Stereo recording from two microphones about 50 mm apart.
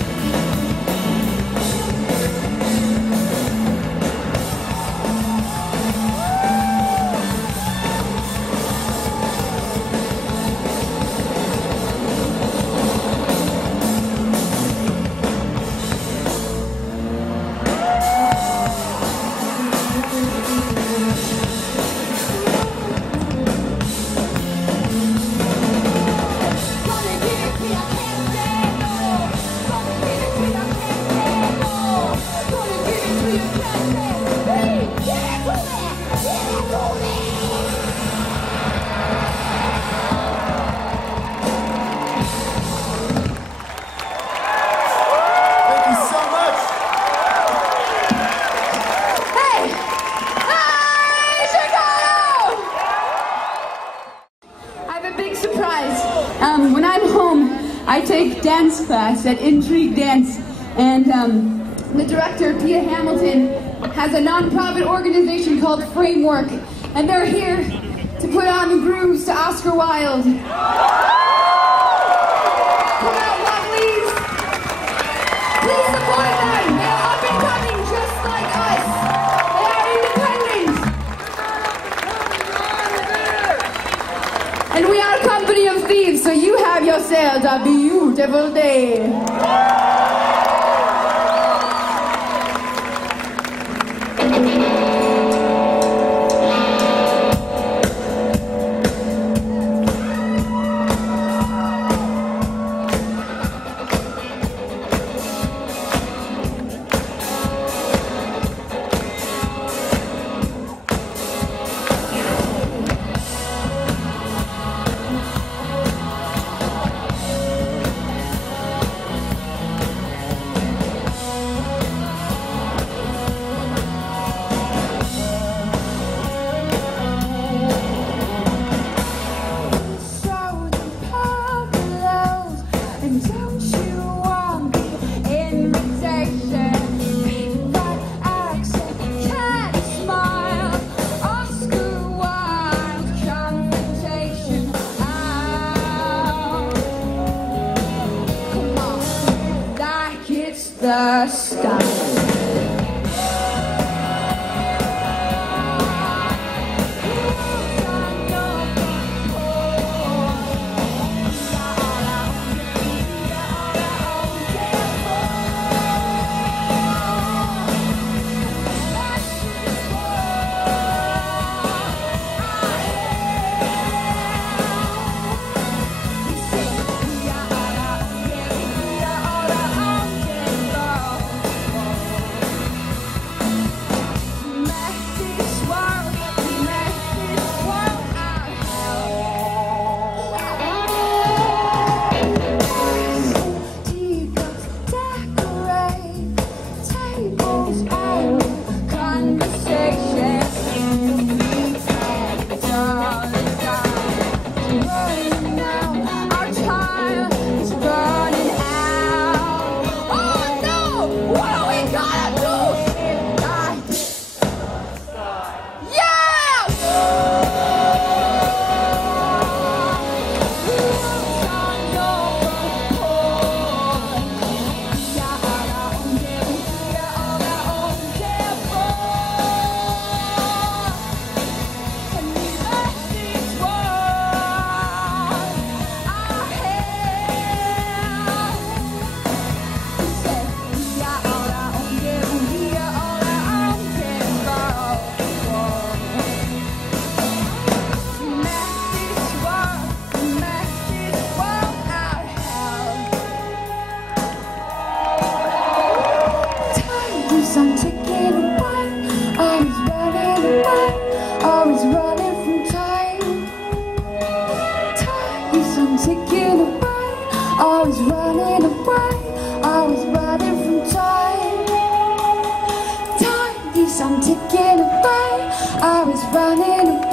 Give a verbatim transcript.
Um, when I'm home, I take dance class at Intrigue Dance, and um, the director, Pia Hamilton, has a non-profit organization called Framework, and they're here to put on the grooves to Oscar Wilde. Come out, lovelies! Please support them! They're up and coming just like us! They are independent! And we are a company of thieves, so you have yourselves a beautiful day. The style. I'm ticking away, always running away, always running from time. Time is I'm ticking away, always running away, always running from time. Time is I'm ticking away, always running away.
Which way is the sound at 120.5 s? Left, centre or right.
Centre.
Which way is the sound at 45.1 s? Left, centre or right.
Left.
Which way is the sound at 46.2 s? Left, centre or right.
Centre.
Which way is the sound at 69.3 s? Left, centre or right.
Centre.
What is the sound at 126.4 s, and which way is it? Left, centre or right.
Music, centre.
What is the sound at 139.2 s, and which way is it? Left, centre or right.
Music, centre.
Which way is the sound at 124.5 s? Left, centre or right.
Centre.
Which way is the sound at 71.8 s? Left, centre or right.
Left.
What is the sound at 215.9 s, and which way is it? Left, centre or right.
Music, centre.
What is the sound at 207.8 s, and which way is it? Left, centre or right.
Music, centre.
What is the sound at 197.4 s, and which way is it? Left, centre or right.
Music, centre.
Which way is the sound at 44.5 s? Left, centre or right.
Centre.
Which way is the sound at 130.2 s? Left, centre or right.
Centre.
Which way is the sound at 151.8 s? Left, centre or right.
Centre.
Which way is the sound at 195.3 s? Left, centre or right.
Centre.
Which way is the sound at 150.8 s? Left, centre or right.
Centre.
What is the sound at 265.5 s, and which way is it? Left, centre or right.
Music, centre.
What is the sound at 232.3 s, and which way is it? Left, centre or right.
Music, centre.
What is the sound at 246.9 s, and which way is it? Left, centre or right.
Music, centre.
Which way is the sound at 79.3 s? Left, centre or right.
Centre.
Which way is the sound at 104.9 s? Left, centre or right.
Centre.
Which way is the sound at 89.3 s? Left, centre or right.
Centre.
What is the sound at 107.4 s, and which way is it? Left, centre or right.
Music, centre.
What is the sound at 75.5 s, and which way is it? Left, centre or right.
Music, centre.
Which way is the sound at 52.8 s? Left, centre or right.
Centre.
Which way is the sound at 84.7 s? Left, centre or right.
Centre.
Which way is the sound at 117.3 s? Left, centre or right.
Centre.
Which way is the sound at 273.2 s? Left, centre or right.
Centre.